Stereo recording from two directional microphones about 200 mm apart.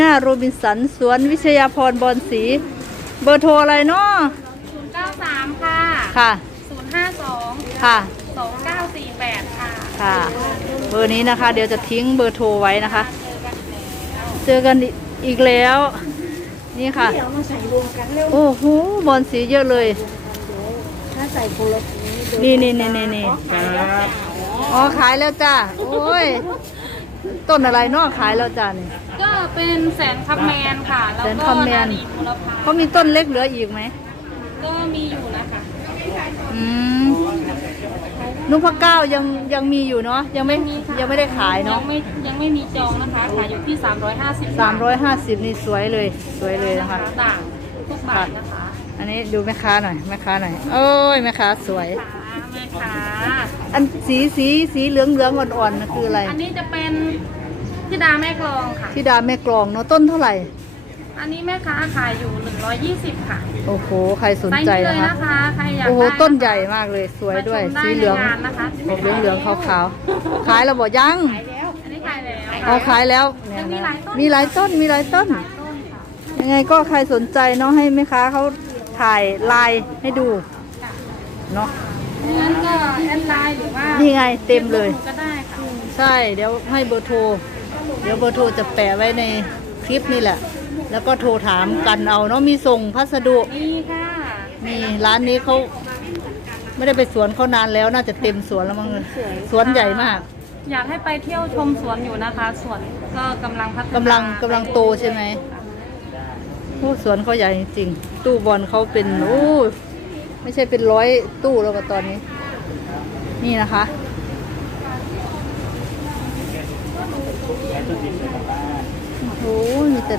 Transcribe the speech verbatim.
หน้าโรบินสันสวนวิชยาพรบอนศรีเบอร์โทรอะไรเนาะศูนย์เก้าสามค่ะค่ะศูนย์ห้าสองค่ะสองเก้าสี่แปดค่ะค่ะเบอร์นี้นะคะเดี๋ยวจะทิ้งเบอร์โทรไว้นะคะเจอกันอีกแล้วนี่ค่ะโอ้โหบอนสีเยอะเลยถ้าใส่โคลนี่นี่นี่นี่นี่อ๋อขายแล้วจ้าโอ้ยต้นอะไรเนาะขายแล้วจ้านี่ก็เป็นแสนคำแมนค่ะแล้วก็นาดีมูลค่าเขามีต้นเล็กเหลืออีกไหมก็มีอยู่นะคะอืมนุพเก้ายังยังมีอยู่เนาะยังไม่ยังไม่ได้ขายเนาะยังไม่ยังไม่มีจองนะคะขายอยู่ที่สามร้อยห้าสิบสามร้อยห้าสิบนี่สวยเลยสวยเลยนะคะต่างทุกบาทนะคะอันนี้ดูแม่ค้าหน่อยแม่ค้าหน่อยโอ้ยแม่ค้าสวยแม่ค้าอันสีสีสีเหลืองเหลืองอ่อนๆนั่นคืออะไรอันนี้จะเป็นธิดาแม่กลองค่ะธิดาแม่กลองเนาะต้นเท่าไหร่อันนี้แม่ค้าขายอยู่หนึ่งร้อยยี่สิบค่ะโอ้โหใครสนใจนะคะโอ้โหต้นใหญ่มากเลยสวยด้วยสีเหลืองเหลืองเหลืองขาวๆขายแล้วบอกยังอันนี้ขายแล้วเอาขายแล้วมีหลายต้นมีหลายต้นยังไงก็ใครสนใจเนาะให้แม่ค้าเขาถ่ายลายให้ดูเนาะงั้นก็แอดไลน์หรือว่านี่ไงเต็มเลยก็ได้ค่ะใช่เดี๋ยวให้เบอร์โทรเดี๋ยวเบอร์โทรจะแปะไว้ในคลิปนี่แหละแล้วก็โทรถามกันเอาเนาะมีส่งพัสดุนี่ค่ะนี่ร้านนี้เขาไม่ได้ไปสวนเขานานแล้วน่าจะเต็มสวนแล้วมั้งสวนใหญ่มากอยากให้ไปเที่ยวชมสวนอยู่นะคะสวนก็กำลังพัฒนากำลังกำลังโตใช่ไหมโอ้สวนเขาใหญ่จริงๆตู้บอลเขาเป็นโอ้ไม่ใช่เป็นร้อยตู้แล้วก็ตอนนี้นี่นะคะโอ้โหมีแต่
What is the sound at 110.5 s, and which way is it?
Speech, 20° left (ahead or behind).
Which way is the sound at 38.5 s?
10° left (ahead or behind).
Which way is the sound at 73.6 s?
10° left (ahead or behind).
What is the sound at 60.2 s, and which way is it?
Speech, 15° left (ahead or behind).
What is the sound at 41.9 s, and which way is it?
A woman's voice, 25° right (ahead or behind).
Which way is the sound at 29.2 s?
20° right (ahead or behind).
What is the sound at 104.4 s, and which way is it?
A woman's voice, 30° left (ahead or behind).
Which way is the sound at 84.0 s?
5° left (ahead or behind).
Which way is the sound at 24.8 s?
15° left (ahead or behind).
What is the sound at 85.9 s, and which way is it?
Speech, 20° left (ahead or behind).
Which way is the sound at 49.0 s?
15° left (ahead or behind).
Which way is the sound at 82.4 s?
20° right (ahead or behind).